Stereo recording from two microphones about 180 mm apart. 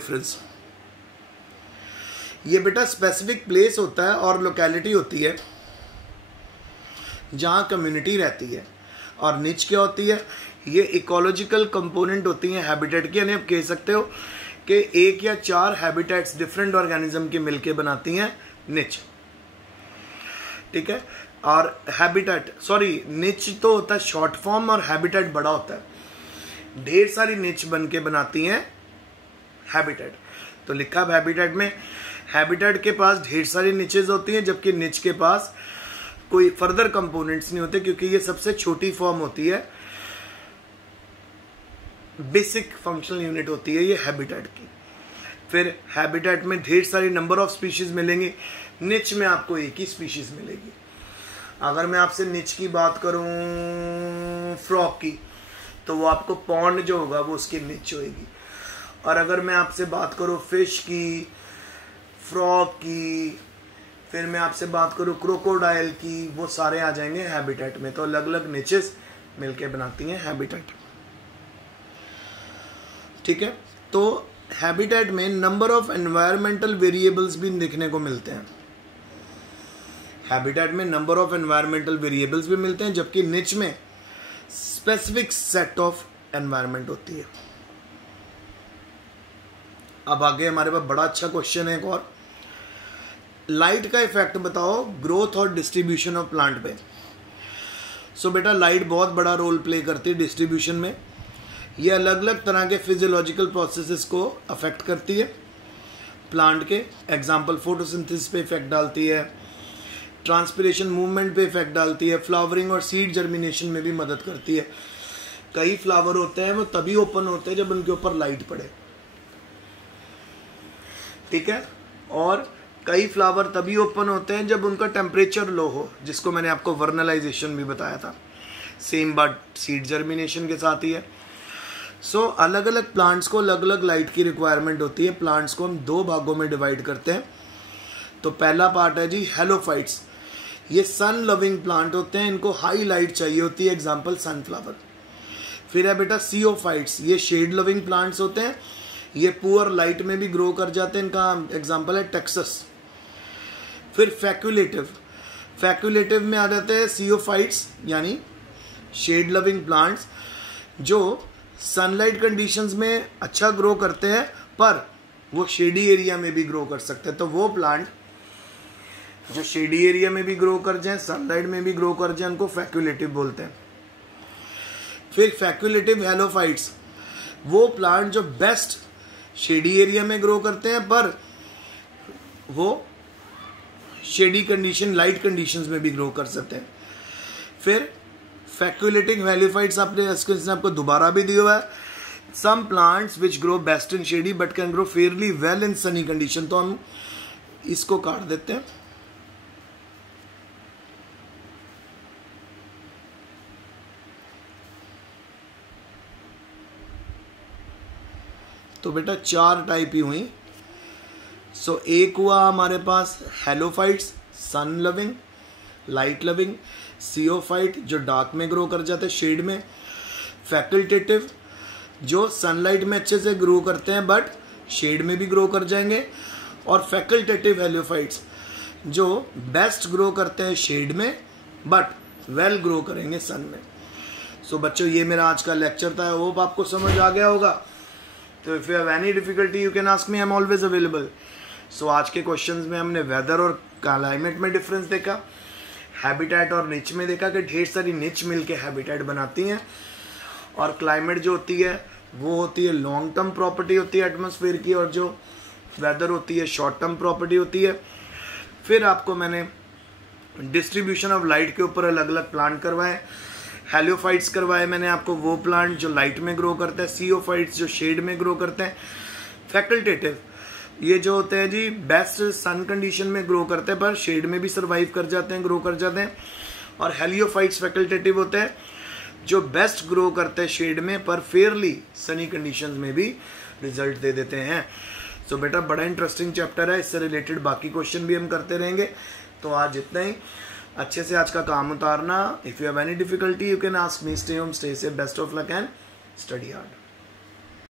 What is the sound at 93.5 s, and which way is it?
Speech, 25° right (ahead or behind).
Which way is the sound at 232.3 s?
30° right (ahead or behind).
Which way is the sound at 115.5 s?
35° right (ahead or behind).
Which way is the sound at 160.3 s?
25° right (ahead or behind).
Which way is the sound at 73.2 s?
25° right (ahead or behind).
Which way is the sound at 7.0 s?
25° right (ahead or behind).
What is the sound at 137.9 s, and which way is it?
Speech, 25° right (ahead or behind).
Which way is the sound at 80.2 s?
25° right (ahead or behind).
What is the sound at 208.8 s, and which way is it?
Speech, 30° right (ahead or behind).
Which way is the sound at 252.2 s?
25° right (ahead or behind).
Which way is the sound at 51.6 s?
15° right (ahead or behind).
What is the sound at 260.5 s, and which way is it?
Speech, 10° right (ahead or behind).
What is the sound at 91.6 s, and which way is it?
Speech, 25° right (ahead or behind).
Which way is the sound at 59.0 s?
15° right (ahead or behind).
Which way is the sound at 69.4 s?
10° right (ahead or behind).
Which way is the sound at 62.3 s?
15° right (ahead or behind).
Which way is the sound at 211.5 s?
30° right (ahead or behind).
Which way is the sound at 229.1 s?
25° right (ahead or behind).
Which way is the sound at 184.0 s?
30° right (ahead or behind).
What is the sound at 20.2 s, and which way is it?
Speech, 10° right (ahead or behind).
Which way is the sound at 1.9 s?
20° right (ahead or behind).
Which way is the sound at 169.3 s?
15° right (ahead or behind).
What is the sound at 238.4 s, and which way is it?
Speech, 10° right (ahead or behind).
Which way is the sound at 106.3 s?
30° right (ahead or behind).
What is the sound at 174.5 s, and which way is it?
A man's voice, 25° right (ahead or behind).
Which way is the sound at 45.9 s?
10° right (ahead or behind).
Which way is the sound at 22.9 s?
10° right (ahead or behind).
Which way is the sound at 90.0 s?
25° right (ahead or behind).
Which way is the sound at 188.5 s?
25° right (ahead or behind).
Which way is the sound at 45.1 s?
10° right (ahead or behind).